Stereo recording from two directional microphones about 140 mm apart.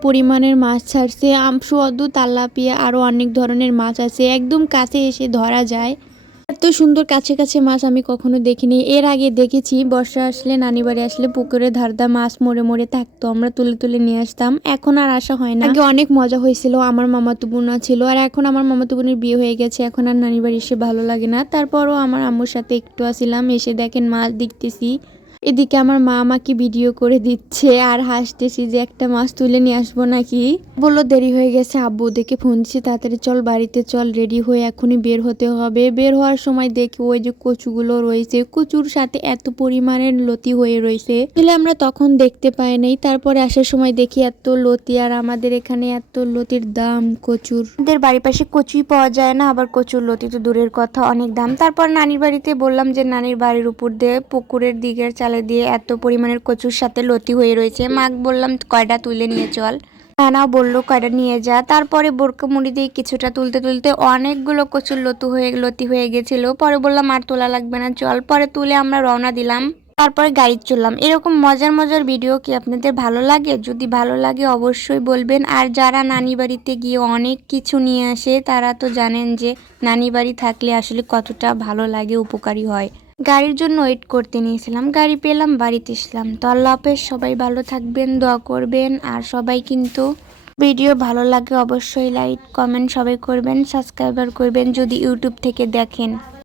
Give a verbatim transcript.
পরিমাণের মাছ ছাড়ছে, আমসুয়াদু, তেলাপিয়া আরও অনেক ধরনের মাছ আছে, একদম কাছে এসে ধরা যায়। এত সুন্দর কাছে কাছে মাছ আমি কখনো দেখিনি। এর আগে দেখেছি বর্ষা আসলে নানি বাড়ি আসলে পুকুরে ধারদা মাছ মরে মরে থাকতো, আমরা তুলে তুলে নিয়ে আসতাম। এখন আর আসা হয় না। আগে অনেক মজা হয়েছিল, আমার মামাতো বোনা ছিল, আর এখন আমার মামাতো বোনের বিয়ে হয়ে গেছে, এখন আর নানি বাড়ি এসে ভালো লাগে না। তারপরও আমার আম্মুর সাথে একটু আসিলাম, এসে দেখেন মাছ দেখতেছি, এদিকে আমার মা আমাকে ভিডিও করে দিচ্ছে আর হাসতেছি যে একটা মাছ তুলে নিয়ে আসবো নাকি। বললো দেরি হয়ে গেছে, আব্বু দেখে ফোন দিচ্ছে তাড়াতাড়ি চল বাড়িতে চল, রেডি হয়ে এখনই বের হতে হবে। বের হওয়ার সময় দেখি ওই যে কচুগুলো রয়েছে, কচুর সাথে এত পরিমাণের লতি হয়ে রয়েছে, তাহলে আমরা তখন দেখতে পাই নাই। তারপরে আসার সময় দেখি এত লতি, আর আমাদের এখানে এত লতির দাম কচুর। আমাদের বাড়ির পাশে কচুই পাওয়া যায় না, আবার কচুর লতি তো দূরের কথা, অনেক দাম। তারপর নানির বাড়িতে বললাম যে নানির বাড়ির উপর দিয়ে পুকুরের দিকের চালে দিয়ে এত পরিমাণের কচুর সাথে লতি হয়ে রয়েছে। মাকে বললাম কয়টা তুলে নিয়ে চল, নানাও বললো কয়টা নিয়ে যা। তারপরে বোরকা মুড়ি দিয়ে কিছুটা তুলতে তুলতে অনেকগুলো কচুর লতু হয়ে লতি হয়ে গেছিল। পরে বললাম আর তোলা লাগবে না চল, পরে তুলে আমরা রওনা দিলাম। তারপরে গাড়ি চললাম। এরকম মজার মজার ভিডিও কি আপনাদের ভালো লাগে? যদি ভালো লাগে অবশ্যই বলবেন। আর যারা নানি বাড়িতে গিয়ে অনেক কিছু নিয়ে আসে তারা তো জানেন যে নানি বাড়ি থাকলে আসলে কতটা ভালো লাগে, উপকারী হয়। গাড়ির জন্য ওয়েট করতে নিয়েছিলাম, গাড়ি পেলাম, বাড়িতে এসলাম। তো আল্লাহ হাফেজ, সবাই ভালো থাকবেন, দোয়া করবেন। আর সবাই কিন্তু ভিডিও ভালো লাগে অবশ্যই লাইক কমেন্ট সবাই করবেন, সাবস্ক্রাইবার করবেন যদি ইউটিউব থেকে দেখেন।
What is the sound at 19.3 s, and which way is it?
Speech, 30° right (ahead or behind).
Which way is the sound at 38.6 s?
30° right (ahead or behind).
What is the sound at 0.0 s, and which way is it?
Speech, 30° right (ahead or behind).